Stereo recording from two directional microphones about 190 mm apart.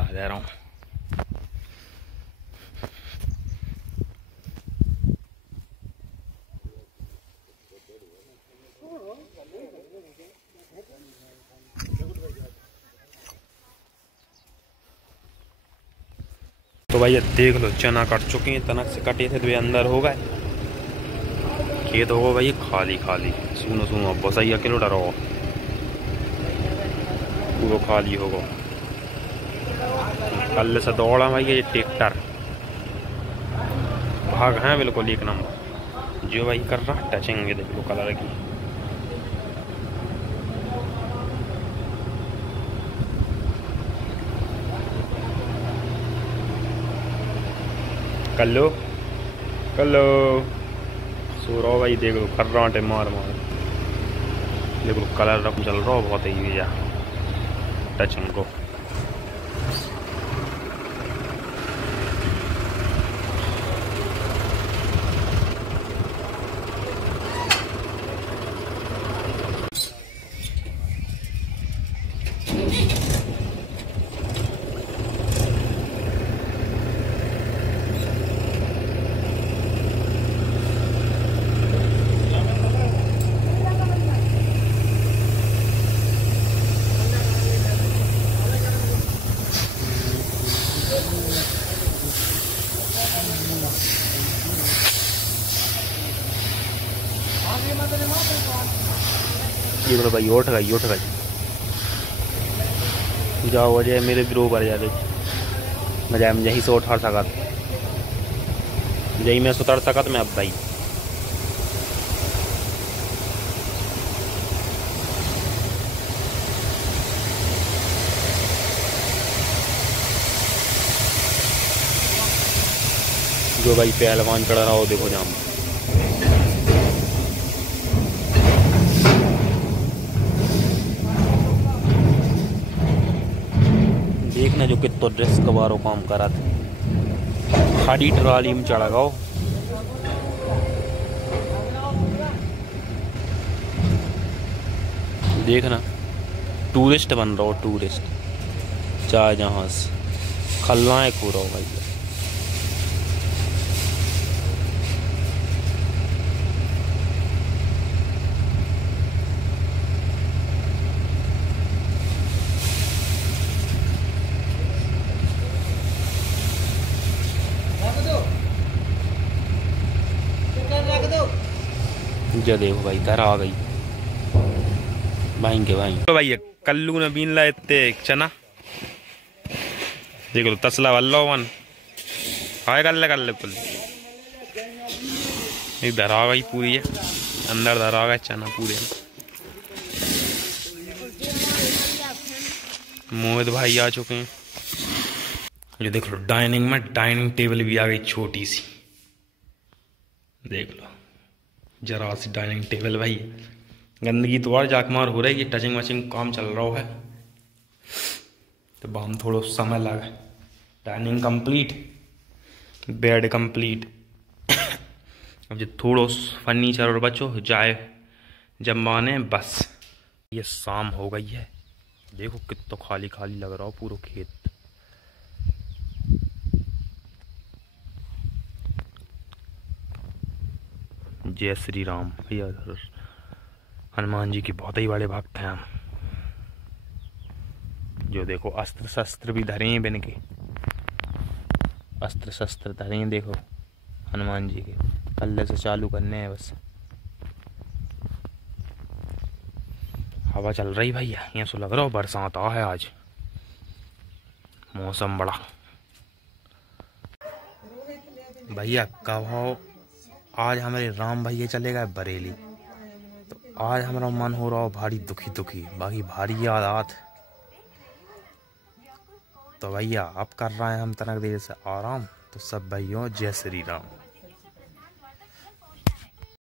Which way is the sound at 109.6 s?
5° right (ahead or behind).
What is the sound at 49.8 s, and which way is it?
Speech, 5° left (ahead or behind).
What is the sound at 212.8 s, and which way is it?
Speech, 15° left (ahead or behind).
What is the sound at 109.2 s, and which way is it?
Speech, 10° left (ahead or behind).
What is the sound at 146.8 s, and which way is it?
Speech, 10° right (ahead or behind).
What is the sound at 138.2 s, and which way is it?
Speech, 10° right (ahead or behind).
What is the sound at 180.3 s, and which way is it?
A man's voice, centre (ahead or behind).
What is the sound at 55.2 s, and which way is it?
Speech, 5° left (ahead or behind).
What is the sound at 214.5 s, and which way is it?
Throat clearing, 5° left (ahead or behind).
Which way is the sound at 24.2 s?
15° left (ahead or behind).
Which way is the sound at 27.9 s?
5° left (ahead or behind).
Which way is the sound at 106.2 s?
10° left (ahead or behind).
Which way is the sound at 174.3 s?
10° left (ahead or behind).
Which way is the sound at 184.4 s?
35° right (ahead or behind).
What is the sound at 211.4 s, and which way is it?
A man's voice, 35° left (ahead or behind).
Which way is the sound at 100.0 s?
Centre (ahead or behind).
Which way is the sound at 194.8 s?
50° left (ahead or behind).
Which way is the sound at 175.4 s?
10° right (ahead or behind).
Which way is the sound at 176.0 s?
5° left (ahead or behind).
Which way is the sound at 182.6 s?
Centre (ahead or behind).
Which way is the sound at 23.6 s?
Centre (ahead or behind).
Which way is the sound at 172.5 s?
5° right (ahead or behind).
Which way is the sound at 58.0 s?
5° left (ahead or behind).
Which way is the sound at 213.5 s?
10° right (ahead or behind).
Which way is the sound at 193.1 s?
Centre (ahead or behind).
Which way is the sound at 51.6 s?
Centre (ahead or behind).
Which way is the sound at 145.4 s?
5° right (ahead or behind).